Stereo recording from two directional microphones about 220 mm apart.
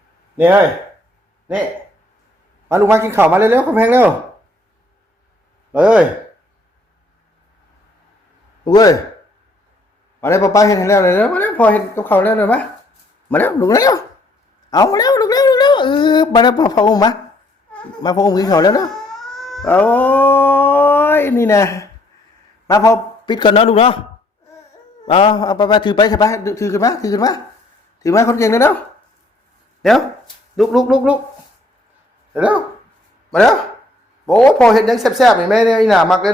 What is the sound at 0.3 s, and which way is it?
Speech, 10° right (ahead or behind).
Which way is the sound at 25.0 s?
25° left (ahead or behind).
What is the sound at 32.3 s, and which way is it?
Speech, 5° right (ahead or behind).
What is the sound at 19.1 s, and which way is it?
Cat, centre (ahead or behind).